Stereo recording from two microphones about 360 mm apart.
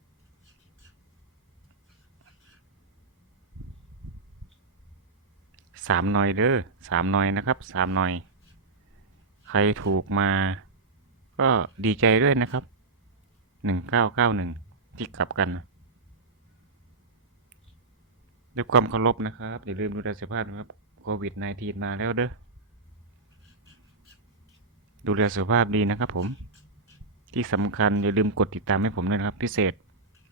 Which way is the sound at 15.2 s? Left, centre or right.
Right.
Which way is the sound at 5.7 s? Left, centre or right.
Right.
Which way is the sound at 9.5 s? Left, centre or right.
Right.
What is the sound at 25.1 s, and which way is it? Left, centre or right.
A man's voice, right.